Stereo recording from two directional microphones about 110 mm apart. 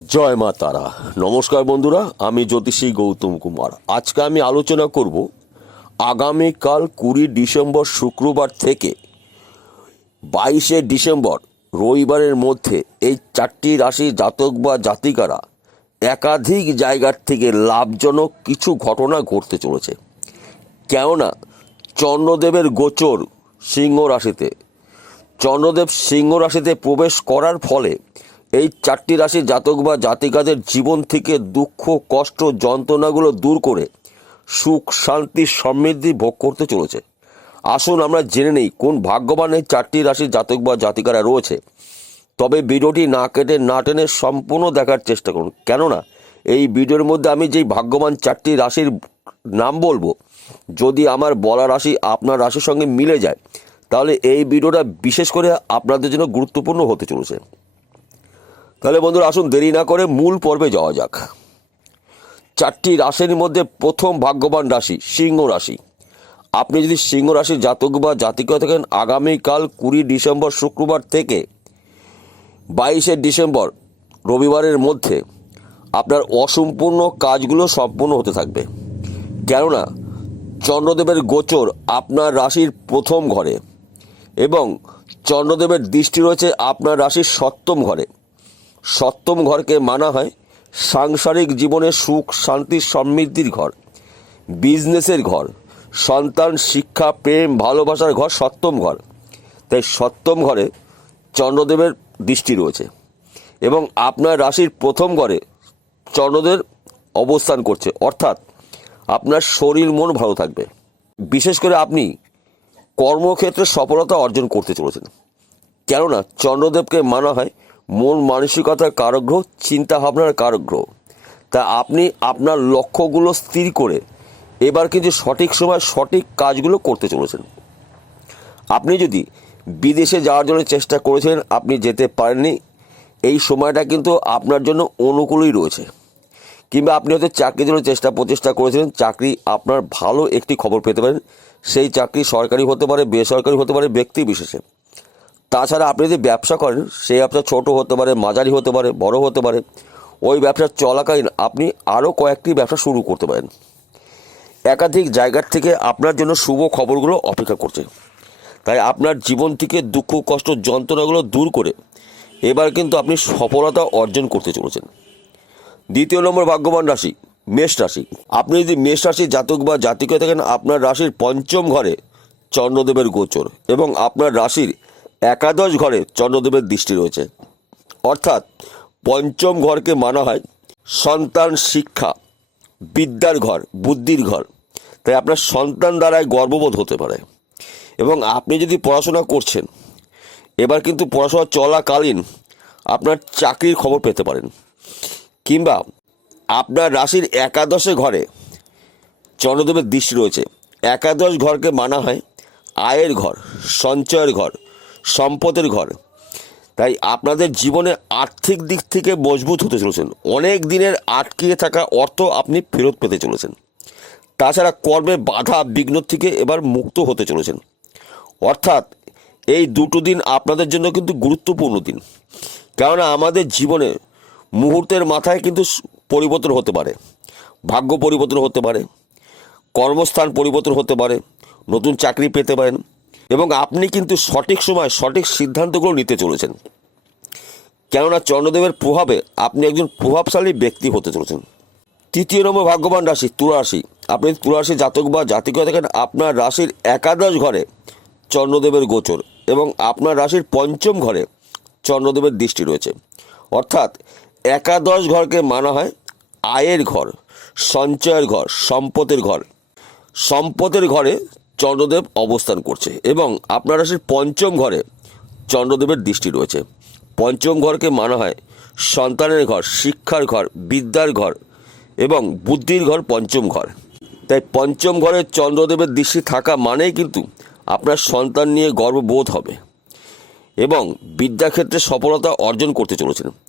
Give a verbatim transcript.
जय मा तारा। नमस्कार बंधुरा, आमी ज्योतिषी गौतम कुमार। आज के आमी आलोचना करब आगामी काल कुड़ी डिसेम्बर शुक्रवार थेके बाईशे डिसेम्बर रविवारेर मध्य এই চারটি রাশি জাতক বা জাতিকারা একাধিক জায়গার থেকে লাভজনক কিছু ঘটনা ঘটতে চলেছে। কেননা চন্দ্রদেবের গোচর সিংহ রাশিতে, চন্দ্রদেব সিংহ রাশিতে প্রবেশ করার ফলে এই চারটি রাশির জাতক বা জাতিকাদের জীবন থেকে দুঃখ কষ্ট যন্ত্রণাগুলো দূর করে সুখ শান্তি সমৃদ্ধি ভোগ করতে চলেছে। আসুন আমরা জেনে নেই কোন ভাগ্যবান এই চারটি রাশির জাতক বা জাতিকারা রয়েছে। তবে ভিডিওটি না কেটে না টেনে সম্পূর্ণ দেখার চেষ্টা করুন, কেননা এই ভিডিওর মধ্যে আমি যেই ভাগ্যবান চারটি রাশির নাম বলবো, যদি আমার বলা রাশি আপনার রাশির সঙ্গে মিলে যায় তাহলে এই ভিডিওটা বিশেষ করে আপনাদের জন্য গুরুত্বপূর্ণ হতে চলেছে। তাহলে বন্ধুরা আসুন দেরি না করে মূল পর্বে যাওয়া যাক। চারটি রাশির মধ্যে প্রথম ভাগ্যবান রাশি সিংহ রাশি। আপনি যদি সিংহ রাশির জাতক বা জাতিকা থাকেন, আগামীকাল কুড়ি ডিসেম্বর শুক্রবার থেকে বাইশে ডিসেম্বর রবিবারের মধ্যে আপনার অসম্পূর্ণ কাজগুলো সম্পূর্ণ হতে থাকবে। কেননা চন্দ্রদেবের গোচর আপনার রাশির প্রথম ঘরে এবং চন্দ্রদেবের দৃষ্টি রয়েছে আপনার রাশির সপ্তম ঘরে। সপ্তম ঘরকে মানা হয় সাংসারিক জীবনে সুখ শান্তি সমৃদ্ধির ঘর, বিজনেসের ঘর, সন্তান শিক্ষা প্রেম ভালোবাসার ঘর সপ্তম ঘর। তাই সপ্তম ঘরে চন্দ্রদেবের দৃষ্টি রয়েছে এবং আপনার রাশির প্রথম ঘরে চন্দ্রদেব অবস্থান করছে, অর্থাৎ আপনার শরীর মন ভালো থাকবে। বিশেষ করে আপনি কর্মক্ষেত্রে সফলতা অর্জন করতে চলেছেন। কেননা চন্দ্রদেবকে মানা হয় মন মানসিকতার কারগ্রহ, চিন্তাভাবনার কারগ্রহ। তা আপনি আপনার লক্ষ্যগুলো স্থির করে এবার কিন্তু সঠিক সময় সঠিক কাজগুলো করতে চলেছেন। আপনি যদি বিদেশে যাওয়ার জন্য চেষ্টা করেছেন, আপনি যেতে পারেননি, এই সময়টা কিন্তু আপনার জন্য অনুকূলই রয়েছে। কিংবা আপনি হয়তো চাকরির জন্য চেষ্টা প্রচেষ্টা করেছিলেন, চাকরি আপনার ভালো একটি খবর পেতে পারেন। সেই চাকরি সরকারি হতে পারে, বেসরকারি হতে পারে, ব্যক্তি বিশেষে। তাছাড়া আপনি যদি ব্যবসা করেন, সেই ব্যবসা ছোট হতে পারে, মাঝারি হতে পারে, বড় হতে পারে। ওই ব্যবসা চলাকালীন আপনি আরও কয়েকটি ব্যবসা শুরু করতে পারেন। একাধিক জায়গার থেকে আপনার জন্য শুভ খবরগুলো অপেক্ষা করছে। তাই আপনার জীবন থেকে দুঃখ কষ্ট যন্ত্রণাগুলো দূর করে এবার কিন্তু আপনি সফলতা অর্জন করতে চলেছেন। দ্বিতীয় নম্বর ভাগ্যবান রাশি মেষ রাশি। আপনি যদি মেষ রাশির জাতক বা জাতিকা থাকেন, আপনার রাশির পঞ্চম ঘরে চন্দ্রদেবের গোচর এবং আপনার রাশির একাদশ ঘরে চন্দ্রদেবের দৃষ্টি রয়েছে। অর্থাৎ পঞ্চম ঘরকে মানা হয় সন্তান শিক্ষা বিদ্যার ঘর, বুদ্ধির ঘর। তাই আপনার সন্তান দ্বারাই গর্ববোধ হতে পারে। এবং আপনি যদি পড়াশোনা করছেন, এবার কিন্তু পড়াশোনা চলাকালীন আপনার চাকরির খবর পেতে পারেন। কিংবা আপনার রাশির একাদশে ঘরে চন্দ্রদেবের দৃষ্টি রয়েছে। একাদশ ঘরকে মানা হয় আয়ের ঘর, সঞ্চয়ের ঘর, সম্পদের ঘর। তাই আপনাদের জীবনে আর্থিক দিক থেকে মজবুত হতে চলেছেন। অনেক দিনের আটকিয়ে থাকা অর্থ আপনি ফেরত পেতে চলেছেন। তাছাড়া কর্মে বাধা বিঘ্ন থেকে এবার মুক্ত হতে চলেছেন। অর্থাৎ এই দুটো দিন আপনাদের জন্য কিন্তু গুরুত্বপূর্ণ দিন। কেননা আমাদের জীবনে মুহূর্তের মাথায় কিন্তু পরিবর্তন হতে পারে, ভাগ্য পরিবর্তন হতে পারে, কর্মস্থান পরিবর্তন হতে পারে, নতুন চাকরি পেতে পারেন এবং আপনি কিন্তু সঠিক সময় সঠিক সিদ্ধান্তগুলো নিতে চলেছেন। কেননা চন্দ্রদেবের প্রভাবে আপনি একজন প্রভাবশালী ব্যক্তি হতে চলেছেন। তৃতীয় নম্বর ভাগ্যবান রাশি তুলা রাশি। আপনি তুলা রাশি জাতক বা জাতিকা থাকেন, আপনার রাশির একাদশ ঘরে চন্দ্রদেবের গোচর এবং আপনার রাশির পঞ্চম ঘরে চন্দ্রদেবের দৃষ্টি রয়েছে। অর্থাৎ একাদশ ঘরকে মানা হয় আয়ের ঘর, সঞ্চয়ের ঘর, সম্পদের ঘর। সম্পদের ঘরে চন্দ্রদেব অবস্থান করছে এবং আপনার রাশির পঞ্চম ঘরে চন্দ্রদেবের দৃষ্টি রয়েছে। পঞ্চম ঘরকে মানা হয় সন্তানের ঘর, শিক্ষার ঘর, বিদ্যার ঘর এবং বুদ্ধির ঘর পঞ্চম ঘর। তাই পঞ্চম ঘরে চন্দ্রদেবের দৃষ্টি থাকা মানেই কিন্তু আপনার সন্তান নিয়ে গর্ববোধ হবে এবং বিদ্যাক্ষেত্রে সফলতা অর্জন করতে চলেছেন।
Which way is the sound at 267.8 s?
45° left (ahead or behind).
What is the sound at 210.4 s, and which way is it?
Speech, 45° left (ahead or behind).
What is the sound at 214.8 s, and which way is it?
Speech, 85° left.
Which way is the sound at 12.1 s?
25° left (ahead or behind).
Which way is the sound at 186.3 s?
90° left.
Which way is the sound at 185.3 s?
70° left (ahead or behind).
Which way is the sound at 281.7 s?
60° left (ahead or behind).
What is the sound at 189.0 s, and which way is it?
Speech, 90° left.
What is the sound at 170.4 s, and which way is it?
A man's voice, 35° left (ahead or behind).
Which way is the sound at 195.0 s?
45° left (ahead or behind).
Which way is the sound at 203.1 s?
65° left (ahead or behind).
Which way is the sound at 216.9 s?
80° left.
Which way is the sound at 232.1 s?
40° left (ahead or behind).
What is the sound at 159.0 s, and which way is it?
Speech, 45° left (ahead or behind).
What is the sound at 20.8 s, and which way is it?
A man's voice, 20° left (ahead or behind).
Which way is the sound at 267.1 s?
60° left (ahead or behind).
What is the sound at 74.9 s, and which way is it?
Speech, 40° left (ahead or behind).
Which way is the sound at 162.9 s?
45° left (ahead or behind).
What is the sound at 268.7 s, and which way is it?
Speech, 55° left (ahead or behind).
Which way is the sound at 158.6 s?
35° left (ahead or behind).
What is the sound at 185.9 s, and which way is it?
A man's voice, 50° left (ahead or behind).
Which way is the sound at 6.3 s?
30° left (ahead or behind).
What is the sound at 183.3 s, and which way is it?
Speech, 65° left (ahead or behind).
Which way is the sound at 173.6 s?
35° left (ahead or behind).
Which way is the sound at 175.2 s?
20° left (ahead or behind).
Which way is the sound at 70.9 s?
35° left (ahead or behind).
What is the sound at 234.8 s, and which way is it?
Speech, 55° left (ahead or behind).